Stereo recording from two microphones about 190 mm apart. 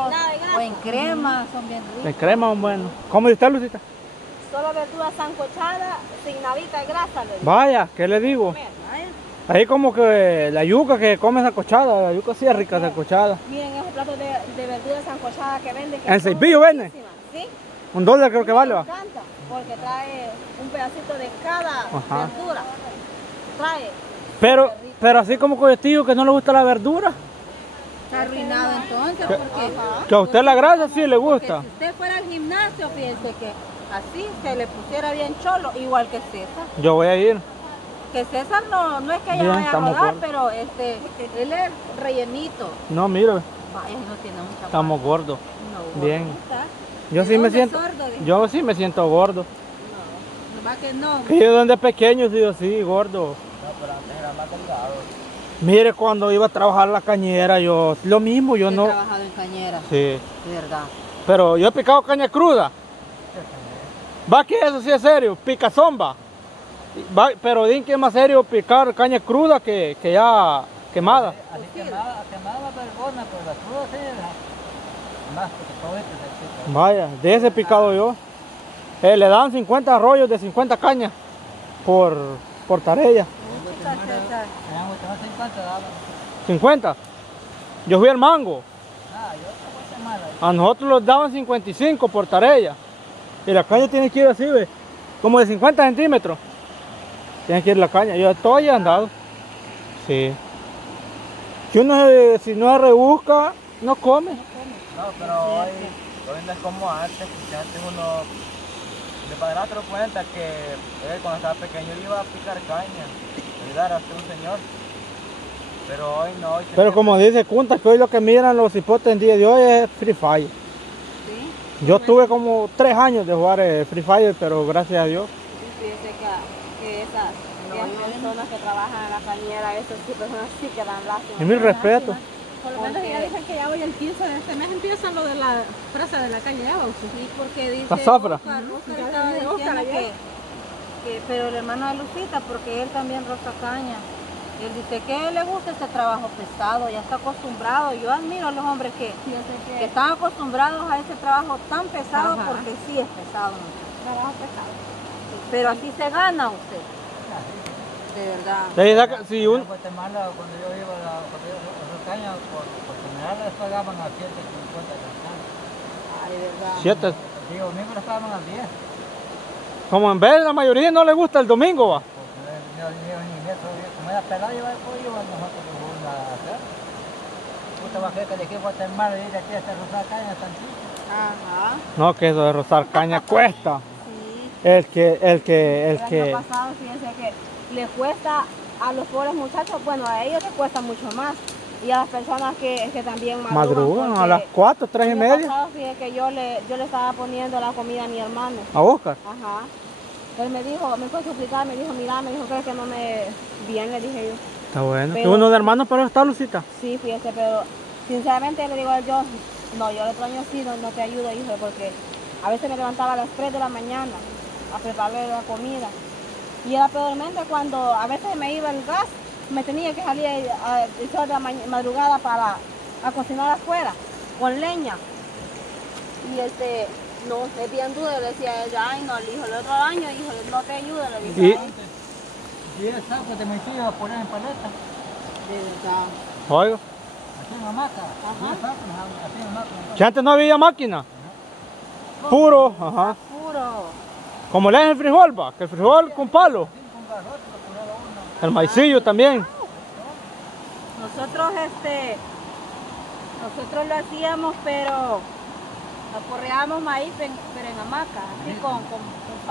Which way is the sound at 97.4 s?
10° right (ahead or behind).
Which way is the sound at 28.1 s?
55° left (ahead or behind).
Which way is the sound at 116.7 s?
25° right (ahead or behind).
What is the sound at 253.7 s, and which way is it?
Speech, 10° right (ahead or behind).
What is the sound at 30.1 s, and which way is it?
Speech, 5° right (ahead or behind).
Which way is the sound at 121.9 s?
15° right (ahead or behind).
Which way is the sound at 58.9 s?
60° left (ahead or behind).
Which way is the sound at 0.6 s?
5° left (ahead or behind).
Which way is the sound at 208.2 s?
10° right (ahead or behind).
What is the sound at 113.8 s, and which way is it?
Speech, centre (ahead or behind).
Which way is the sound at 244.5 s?
Centre (ahead or behind).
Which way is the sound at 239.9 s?
5° right (ahead or behind).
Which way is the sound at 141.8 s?
5° left (ahead or behind).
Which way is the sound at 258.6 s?
10° right (ahead or behind).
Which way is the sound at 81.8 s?
15° right (ahead or behind).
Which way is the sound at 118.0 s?
15° right (ahead or behind).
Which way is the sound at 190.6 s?
5° right (ahead or behind).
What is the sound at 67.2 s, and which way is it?
Speech, 5° right (ahead or behind).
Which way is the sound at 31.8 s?
50° left (ahead or behind).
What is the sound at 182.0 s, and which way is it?
Speech, 5° right (ahead or behind).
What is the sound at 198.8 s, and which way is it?
Speech, 15° right (ahead or behind).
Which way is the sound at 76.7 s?
15° right (ahead or behind).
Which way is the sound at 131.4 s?
10° right (ahead or behind).